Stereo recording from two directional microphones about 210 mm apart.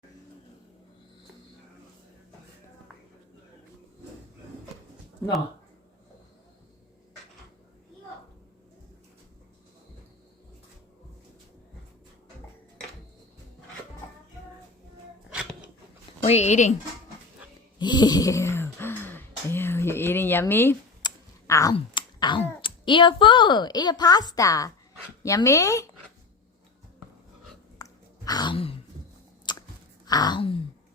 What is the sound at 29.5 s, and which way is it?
Chewing, 20° left (ahead or behind).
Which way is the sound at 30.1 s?
20° left (ahead or behind).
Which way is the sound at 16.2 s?
30° left (ahead or behind).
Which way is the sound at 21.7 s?
20° left (ahead or behind).